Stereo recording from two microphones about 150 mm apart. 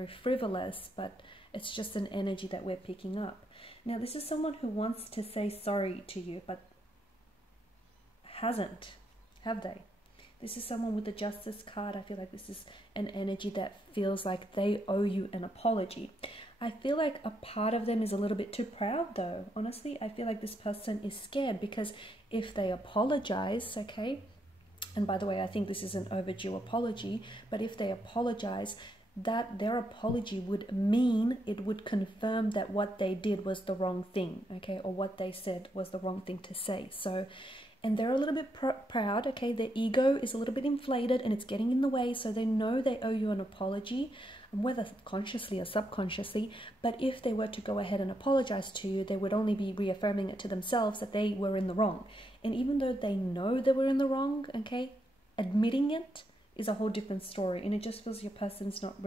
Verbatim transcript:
frivolous, but it's just an energy that we're picking up. Now, this is someone who wants to say sorry to you, but hasn't, have they? This is someone with the Justice card. I feel like this is an energy that feels like they owe you an apology. I feel like a part of them is a little bit too proud though. Honestly, I feel like this person is scared, because if they apologize, okay, and by the way, I think this is an overdue apology, but if they apologize, that their apology would mean, it would confirm that what they did was the wrong thing, okay, or what they said was the wrong thing to say. So, and they're a little bit pr proud, okay, their ego is a little bit inflated and it's getting in the way, so they know they owe you an apology, whether consciously or subconsciously. But if they were to go ahead and apologize to you, they would only be reaffirming it to themselves that they were in the wrong. And even though they know they were in the wrong, okay, admitting it is a whole different story, and it just feels your person's not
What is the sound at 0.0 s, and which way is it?
A woman's voice, 35° left (ahead or behind).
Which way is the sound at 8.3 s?
40° left (ahead or behind).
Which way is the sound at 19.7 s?
40° left (ahead or behind).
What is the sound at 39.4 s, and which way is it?
Speech, 35° left (ahead or behind).